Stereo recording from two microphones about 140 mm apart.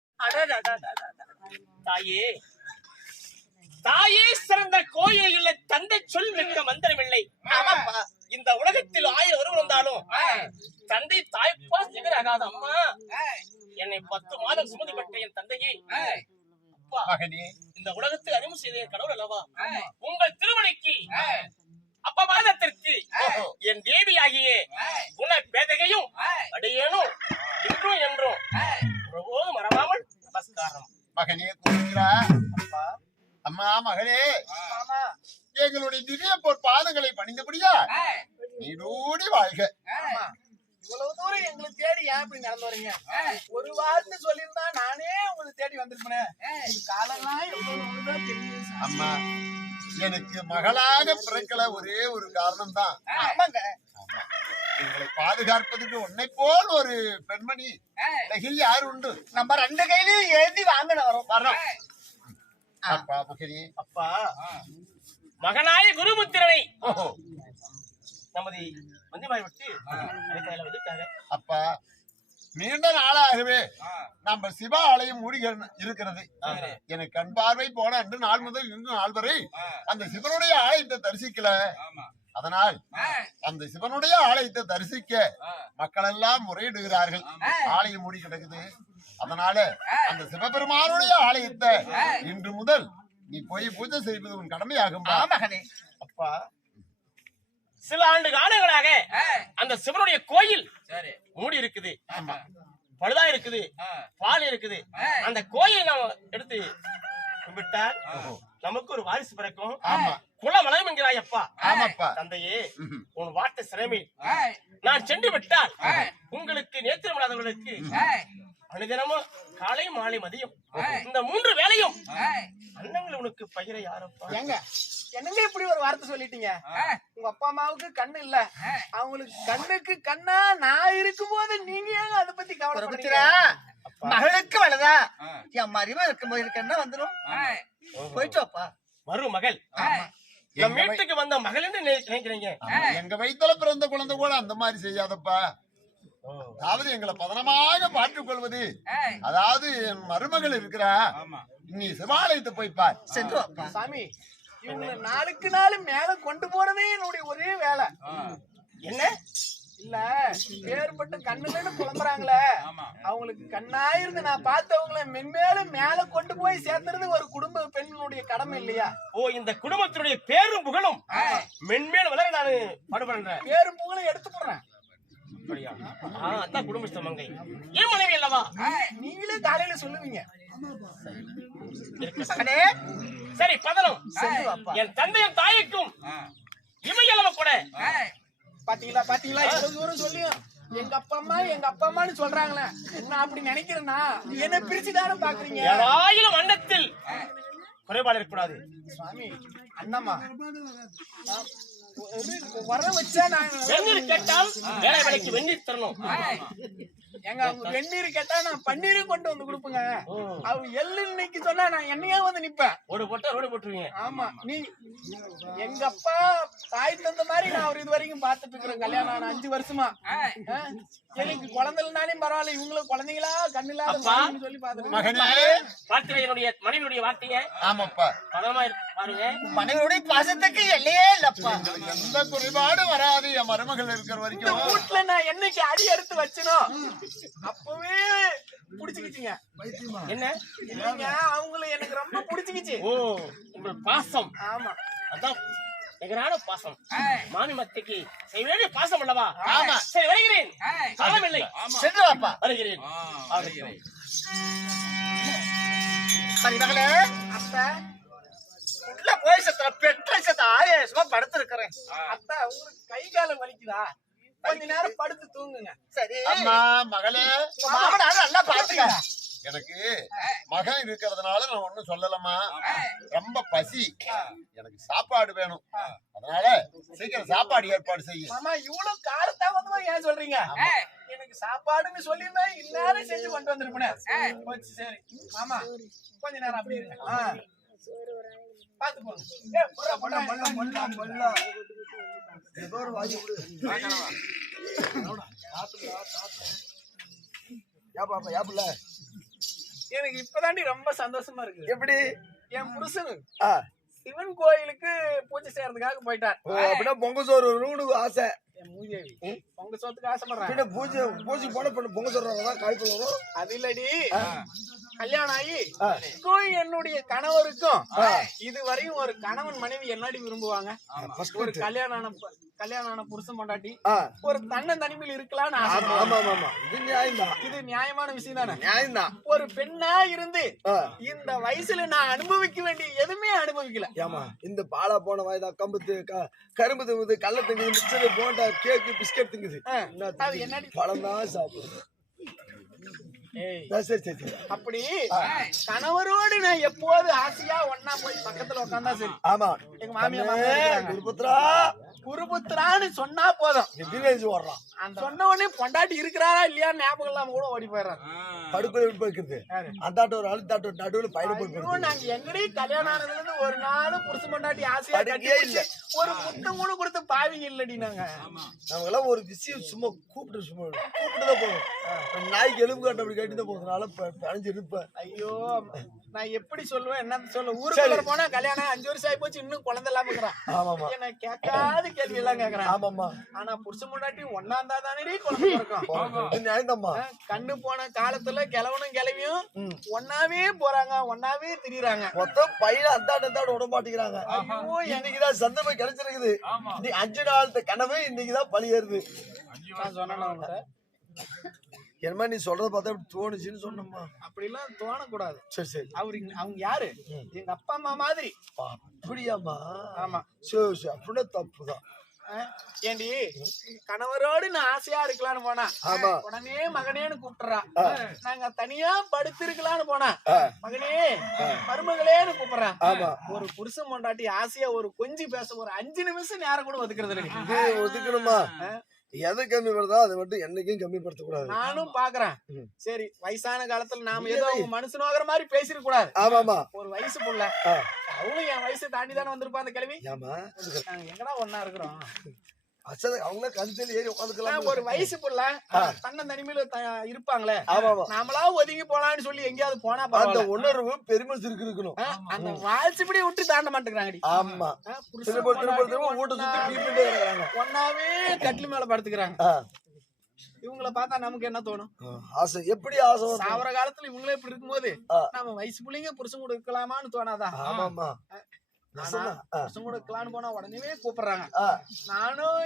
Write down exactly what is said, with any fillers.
தாயே தாயே சிறந்த கோயில் இல்லை, தந்தை சொல் மிக்க மந்திரமில்லை. இந்த உலகத்தில் ஆயிரம் ஒருவர் வந்தாலும் தந்தை தாய்ப்பா நிகராகாது. அம்மா, என்னை பத்து மாதம் சுமந்து பெற்ற என் தந்தையை இந்த உலகத்தை அறிவு செய்த கடவுள் அல்லவா? உங்கள் திருமணிக்கு அப்பபாதத்திற்கு என் தேவியாகிய குண பேதகையும் அடையேனும் இன்றும் என்றும் ஒருபோதும் மறவாமல் நமஸ்காரம். மகனே கூறுகிறா அம்மா, மகளே, எங்களுடைய திவ்ய போர் பாதங்களை பணிந்தபடியா நீடூடி வாழ்க. இவ்வளவு தூரம் எங்களுக்கு தேடி ஏன் இப்படி நடந்து வரீங்க? ஒரு வார்த்தை சொல்லியிருந்தா நானே உங்களுக்கு தேடி வந்திருப்பேன். காலெல்லாம் எவ்வளவுதான் தெரியும். அம்மா, எனக்கு மகளாக பிறக்கல ஒரே ஒரு காரணம் தான். எங்களை பாதுகாப்பதுக்கு உன்னை போல் ஒரு பெண்மணி உலகில் யாரு உண்டு? நம்ம ரெண்டு கையிலையும் எழுதி வாங்கின வரோம் வரோம். அப்பா புகழி, அப்பா மகனாய குருபுத்திரனை நமது மந்திமாய் விட்டு வந்துட்டாங்க. அப்பா, நீண்ட நாளாகவே நம்ம சிவ ஆலயம் மூடி இருக்கிறது. எனக்கு கண் பார்வை போன அன்று நாள் முதல் இன்று நாள் வரை அந்த சிவனுடைய ஆலயத்தை தரிசிக்கல. அதனால் அந்த சிவனுடைய ஆலயத்தை தரிசிக்க மக்கள் எல்லாம் முறையிடுகிறார்கள். ஆலயம் மூடி கிடக்குது. அதனால அந்த சிவபெருமானுடைய ஆலயத்தை இன்று முதல் நீ போய் பூஜை செய்வது உன் கடமையாகும். அப்பா, சில ஆண்டு காலங்களாக அந்த சிவனுடைய கோயில் மூடி இருக்குது, பழுதா இருக்குது, பால் இருக்குது. அந்த கோயிலை நாம் எடுத்து கும்பிட்டால் நமக்கு ஒரு வாரிசு பிறக்கும். குலமலம் என்கிறாய் அப்பா. ஆமாப்பா தந்தையே, உன் வார்த்தை சிறமே. நான் சென்று விட்டால் உங்களுக்கு நேத்திரமில்லாதவர்களுக்கு அனுதினமும் காலை மாலை மதியம் இந்த மூன்று வேளையும் அண்ணங்கள் உனக்கு பகிர யாரப்பா? ஏங்க என்னங்க இப்படி ஒரு வார்த்தை சொல்லிட்டீங்க? உங்க அப்பா அம்மாவுக்கு கண்ணு இல்ல, அவங்களுக்கு கண்ணுக்கு கண்ணா நான் இருக்கும் போது நீங்க ஏங்க அதை பத்தி கவலைப்படுறீங்க? மகளுக்கு வலதா என் மருமக இருக்கும் போது கண்ணா வந்துடும். போயிட்டோப்பா. மறு மகள் என் வீட்டுக்கு வந்த மகள் நினைக்கிறீங்க? எங்க வயித்துல பிறந்த குழந்தை கூட அந்த மாதிரி செய்யாதப்பா. அதாவது எங்களை பதனமாக பார்த்துக் கொள்வது, அதாவது என் மருமகள் இருக்கிறா, நீ சிவாலயத்தை போய் பார். சாமி, இவங்க நாளுக்கு நாள் மேல கொண்டு போறதே என்னுடைய ஒரே வேலை. என்ன இல்ல ஏற்பட்டு கண்ணுலன்னு புலம்புறாங்களே, அவங்களுக்கு கண்ணாயிருந்து நான் பார்த்தவங்களை மென்மேலும் மேல கொண்டு போய் சேர்த்துறது ஒரு குடும்ப பெண்ணுடைய கடமை இல்லையா? ஓ, இந்த குடும்பத்தினுடைய பேரும் புகழும் மென்மேலும் வளர நான் பாடுபடுறேன். பேரும் புகழும் எடுத்து போடுறேன். குடும்பஸ்த மங்கை ஏன் மனைவி அல்லவா? நீங்களே காலையில சொல்லுவீங்க. சரி, பதனம் என் தந்தையும் தாய்க்கும் இமையளவு கூட பாத்தீங்களா பாத்தீங்களா இவ்வளவு தூரம் சொல்லியும் எங்க அப்பா அம்மா எங்க அப்பா அம்மான்னு சொல்றாங்களே, நான் அப்படி நினைக்கிறேன்னா என்ன பிரிச்சுதானே பாக்குறீங்க? ஏதாயிலும் அன்னத்தில் குறைபாடு இருக்கக்கூடாது சுவாமி. அண்ணம்மா வர வச்சா நான் வெந்நீர் கேட்டால் வேலை வேலைக்கு வெந்நீர் தரணும். எங்க அவங்க வெந்நீர் கேட்டா நான் பன்னீரும் கொண்டு வந்து கொடுப்பேங்க. அவங்க எள்ளு இன்னைக்கு சொன்னா நான் என்னையா வந்து நிப்பேன். ஒரு போட்டா ரோடு போட்டுருவீங்க. ஆமா, நீ எங்க அப்பா தாய் தந்த மாதிரி நான் அவர் இது வரைக்கும் பாத்துட்டு இருக்கிறேன். கல்யாணம் ஆன அஞ்சு வருஷமா எனக்கு குழந்தைனாலும் பரவாயில்ல, இவங்களுக்கு குழந்தைங்களா கண்ணில்லாத சொல்லி பாத்துட்டு என்னுடைய மனைவியுடைய வார்த்தைய ஆமாப்பா பதமா பாருங்க. மனைவியுடைய பாசத்துக்கு எல்லையே இல்லப்பா. எந்த குறைபாடு வராது என் மருமகள் இருக்கிற வரைக்கும். வீட்டுல நான் என்னைக்கு அடி எடுத்து வச்சனோ அப்பவே பிடிச்சிக்கிட்டீங்க. என்ன இல்லைங்க, அவங்கள எனக்கு ரொம்ப பிடிச்சிக்கிச்சு. ஓ, உங்கள் பாசம். ஆமா, அதான் நிகரான பாசம். மாமி மத்திக்கு செய்ய வேண்டிய பாசம் அல்லவா? ஆமா. சரி, வருகிறேன். காலம் இல்லை. சென்று வாப்பா. வருகிறேன். சரி மகளே, அத்தை உள்ள போய் சத்திர பெற்ற சத்த ஆயேசமா படுத்திருக்கிறேன். அத்தை உங்களுக்கு கை காலம் வலிக்குதா? கொஞ்ச நேரம் படுத்து தூங்குங்க. சரி அம்மா. மகளே, மாமனார் நல்லா பாத்துக்க. எனக்கு மகன் இருக்கிறதுனால நான் ஒண்ணும் சொல்லலம்மா. ரொம்ப பசி, எனக்கு சாப்பாடு வேணும். அதனால சீக்கிரம் சாப்பாடு ஏற்பாடு செய்யும். மாமா இவ்வளவு காலத்தாமதமா ஏன் சொல்றீங்க? எனக்கு சாப்பாடுன்னு சொல்லிருந்தா இந்நேரம் செஞ்சு கொண்டு வந்திருப்பேன். சரி மாமா, கொஞ்ச நேரம் அப்படி இருங்க. பாத்து போங்க. எனக்கு இப்பதாண்டி ரொம்ப சந்தோஷமா இருக்கு. எப்படி? என் புருஷனு சிவன் கோயிலுக்கு பூஜை செய்யறதுக்காக போயிட்டார். அப்படின்னா பொங்க சோறு ஆசை. என் மூதேவி பொங்க சோத்துக்கு ஆசைப்படுறேன். பூஜை பூஜை போன பொங்க சோறுதான் காய்ப்பு வரும். அது இல்லடி, கல்யாணம் ஆகி என்னுடைய கணவருக்கும் இதுவரையும் ஒரு கணவன் மனைவி என்னடி விரும்புவாங்க? ஒரு கல்யாணம் ஆன கல்யாணம் ஆன புருஷன் பொண்டாட்டி ஒரு தன்னன் தனிமையில் இருக்கலாம்னு ஆசைப்படுவாங்க. இது நியாயமான விஷயம் தானே? நியாயம் தான். ஒரு பெண்ணா இருந்து இந்த வயசுல நான் அனுபவிக்க வேண்டிய எதுவுமே அனுபவிக்கல. ஏமா இந்த பாலா போன வயதா கம்பு கரும்பு திங்குது, கல்ல திங்குது, மிக்சர் போண்டா கேக்கு பிஸ்கட் திங்குது. என்னடி பழம் தான் சாப்பிடும். அப்படி கணவரோடு நான் எப்போது ஆசையா ஒன்னா போய் பக்கத்துல உட்காந்தா சரி. ஆமா, எங்க மாமியார் குருபுத்ரா குருபுத்ரான்னு சொன்னா போதும். சொன்ன உடனே பொண்டாட்டி இருக்கிறாரா இல்லையா ஞாபகம் இல்லாம கூட ஓடி போயிடுறாங்க. படுப்பு இருக்குது அந்த ஒரு அழுத்தாட்டு நடுவில் பயணம். நாங்க எங்கடி கல்யாணம் ஆனதுல இருந்து ஒரு நாள் புருஷ பொண்டாட்டி ஆசையா கட்டியே இல்ல, ஒரு முத்தம் கூட கொடுத்து பாவிங்க இல்லடி. நாங்க நமக்கெல்லாம் ஒரு விஷயம் சும்மா கூப்பிட்டு சும்மா கூப்பிட்டுதான் போதும். நாய்க்கு எலும்பு காட்ட அப்படி கட்டிதான் போதுனால அணிஞ்சு இருப்பேன். ஐயோ, நான் எப்படி சொல்லுவேன் என்ன சொல்ல? ஊருக்கு போனா கல்யாணம் அஞ்சு வருஷம் ஆகி போச்சு, இன்னும் குழந்தை இல்லாம இருக்கிறான். என்ன கேட்காத கேள்வி எல்லாம் கேக்குறேன். ஆமாமா, ஆனா புருஷ முன்னாடி ஒன்னா இருந்தா தானே குழந்தை இருக்கும். கண்ணு போன காலத்துல கிழவனும் கிளவியும் ஒன்னாவே போறாங்க, ஒன்னாவே திரியுறாங்க. மொத்தம் பையன் அந்தாடு அந்தாடு விட மாட்டேங்கிறாங்க. இன்னைக்குதான் சந்தர்ப்பம் கிடைச்சிருக்குது. அஞ்சு நாள் கனவு இன்னைக்குதான் பழியேறுது. நான் சொன்னேன் என்னமா நீ சொல்றத பார்த்தா தோணுச்சுன்னு சொன்னோம்மா. அப்படிலாம் தோணக்கூடாது. சரி சரி. அவரு அவங்க யாரு? எங்க அப்பா அம்மா மாதிரி. அப்படியாமா? ஆமா. சரி சரி, அப்படின்னா தப்புதான். ஏண்டி கணவரோடு நான் ஆசையா இருக்கலான்னு போனா உடனே மகனேன்னு கூப்பிடுறா. நாங்க தனியா படுத்திருக்கலான்னு போனா மகனே மருமகளேன்னு கூப்பிடுறா. ஒரு புருஷன் பொண்டாட்டி ஆசையா ஒரு கொஞ்சி பேச ஒரு அஞ்சு நிமிஷம் நேரம் கூட ஒதுக்குறது இல்லை. ஒதுக்கணுமா? எதை கம்மி படுதோ அதை மட்டும் என்னைக்கும் கம்மி படுத்த கூடாது. நானும் பாக்குறேன். சரி, வயசான காலத்துல நாம ஏதோ மனுஷன் ஆகிற மாதிரி பேசிட கூடாது. ஆமாமா, ஒரு வயசு புள்ள அவளும் என் வயசு தாண்டி தானே வந்திருப்பா அந்த கிழவி. எங்கடா ஒன்னா இருக்கிறோம்? அவங்க கஞ்சல் ஏறி உட்காந்துக்கலாம். ஒரு வயசு புள்ள தன்ன தனிமையில இருப்பாங்களே, நாமளா ஒதுங்கி போலான்னு சொல்லி எங்கேயாவது போனா அந்த உணர்வு பெருமை இருக்கணும். அந்த வாட்சிப்படி விட்டு தாண்ட மாட்டேங்கிறாங்க. ஆமா, ஒன்னாவே கட்டில் மேல படுத்துக்கிறாங்க. இவங்களை பார்த்தா நமக்கு என்ன தோணும்? ஆசை. எப்படி ஆசை? சாவர காலத்துல இவங்களே இப்படி இருக்கும்போது நம்ம வயசு பிள்ளைங்க புருஷன் கூட இருக்கலாமான்னு தோணாதா? ஆமாமா, புருஷன் கூட இருக்கலான்னு போனா உடனே கூப்பிடுறாங்க. நானும்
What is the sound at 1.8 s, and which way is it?
A woman's voice, 20° right (ahead or behind).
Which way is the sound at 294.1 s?
85° left.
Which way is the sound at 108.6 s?
Centre (ahead or behind).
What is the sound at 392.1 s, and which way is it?
Speech, 15° left (ahead or behind).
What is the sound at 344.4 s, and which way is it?
Speech, 5° right (ahead or behind).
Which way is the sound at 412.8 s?
Centre (ahead or behind).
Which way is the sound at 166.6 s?
20° right (ahead or behind).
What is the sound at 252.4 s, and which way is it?
Speech, 15° right (ahead or behind).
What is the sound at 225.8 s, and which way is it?
A man's voice, 10° right (ahead or behind).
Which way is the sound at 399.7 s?
Centre (ahead or behind).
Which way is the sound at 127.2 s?
15° right (ahead or behind).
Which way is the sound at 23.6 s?
15° left (ahead or behind).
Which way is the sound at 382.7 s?
10° left (ahead or behind).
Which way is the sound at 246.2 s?
25° right (ahead or behind).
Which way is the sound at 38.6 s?
15° right (ahead or behind).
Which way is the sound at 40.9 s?
25° right (ahead or behind).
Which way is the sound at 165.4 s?
20° right (ahead or behind).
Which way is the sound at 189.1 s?
20° right (ahead or behind).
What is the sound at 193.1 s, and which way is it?
Speech, 30° right (ahead or behind).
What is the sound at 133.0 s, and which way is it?
Speech, centre (ahead or behind).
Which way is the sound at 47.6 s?
Centre (ahead or behind).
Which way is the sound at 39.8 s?
Centre (ahead or behind).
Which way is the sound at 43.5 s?
25° right (ahead or behind).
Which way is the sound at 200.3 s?
90° right.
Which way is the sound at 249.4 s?
5° right (ahead or behind).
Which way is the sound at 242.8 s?
20° right (ahead or behind).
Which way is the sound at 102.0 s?
10° right (ahead or behind).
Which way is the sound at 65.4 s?
10° left (ahead or behind).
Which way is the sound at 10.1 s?
10° left (ahead or behind).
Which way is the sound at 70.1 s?
90° right.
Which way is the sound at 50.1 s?
15° right (ahead or behind).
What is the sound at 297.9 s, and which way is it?
A man's voice, 25° right (ahead or behind).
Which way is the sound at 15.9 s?
5° left (ahead or behind).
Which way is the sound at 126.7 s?
5° right (ahead or behind).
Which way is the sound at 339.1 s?
15° right (ahead or behind).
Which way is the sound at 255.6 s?
Centre (ahead or behind).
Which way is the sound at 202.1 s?
20° right (ahead or behind).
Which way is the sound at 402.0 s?
10° left (ahead or behind).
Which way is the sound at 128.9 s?
20° right (ahead or behind).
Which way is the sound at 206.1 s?
Centre (ahead or behind).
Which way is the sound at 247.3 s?
20° right (ahead or behind).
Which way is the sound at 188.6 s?
20° right (ahead or behind).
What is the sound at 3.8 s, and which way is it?
A woman's voice, 20° right (ahead or behind).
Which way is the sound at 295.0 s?
15° right (ahead or behind).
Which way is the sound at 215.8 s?
5° right (ahead or behind).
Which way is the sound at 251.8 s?
Centre (ahead or behind).